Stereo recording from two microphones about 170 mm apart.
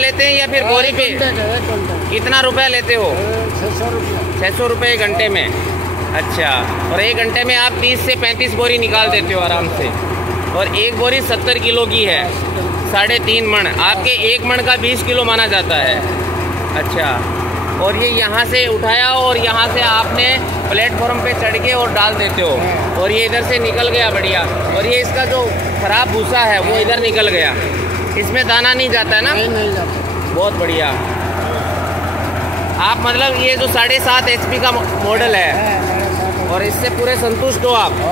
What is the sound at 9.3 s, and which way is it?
Speech, 5° left (ahead or behind).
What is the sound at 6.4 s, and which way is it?
Speech, 5° right (ahead or behind).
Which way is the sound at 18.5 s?
5° left (ahead or behind).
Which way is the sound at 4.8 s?
5° right (ahead or behind).